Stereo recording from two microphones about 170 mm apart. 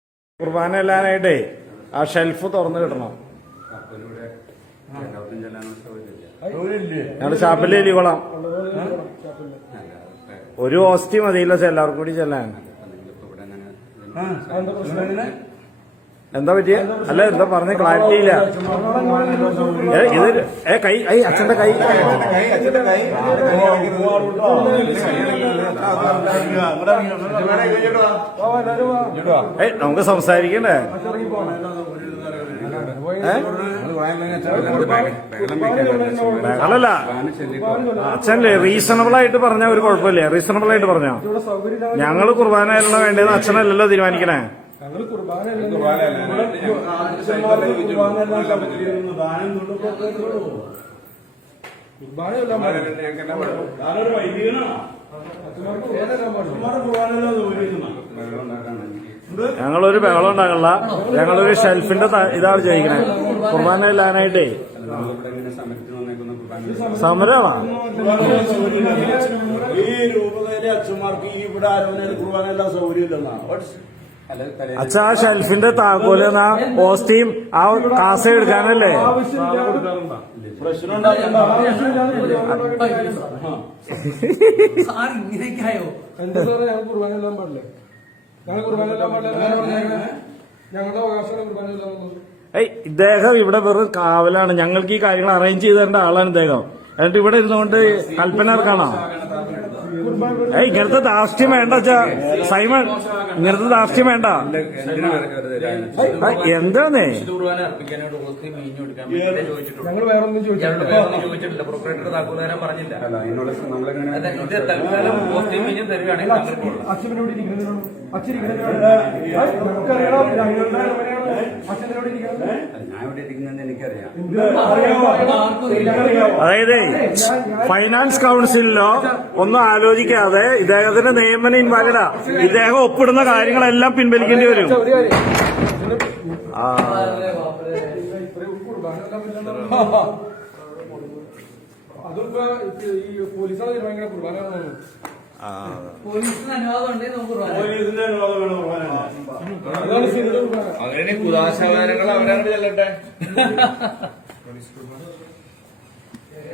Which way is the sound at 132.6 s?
5° left (ahead or behind).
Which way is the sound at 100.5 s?
20° right (ahead or behind).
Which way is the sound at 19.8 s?
10° left (ahead or behind).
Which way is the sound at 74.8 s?
20° right (ahead or behind).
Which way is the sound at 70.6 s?
25° left (ahead or behind).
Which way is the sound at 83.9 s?
15° right (ahead or behind).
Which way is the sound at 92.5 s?
15° right (ahead or behind).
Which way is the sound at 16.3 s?
10° left (ahead or behind).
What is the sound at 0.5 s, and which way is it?
A man's voice, centre (ahead or behind).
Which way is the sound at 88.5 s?
45° left (ahead or behind).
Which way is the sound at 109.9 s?
60° left (ahead or behind).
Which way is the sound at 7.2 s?
5° left (ahead or behind).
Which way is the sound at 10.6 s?
10° left (ahead or behind).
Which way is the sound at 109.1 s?
50° left (ahead or behind).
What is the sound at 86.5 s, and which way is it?
A man's voice, 45° left (ahead or behind).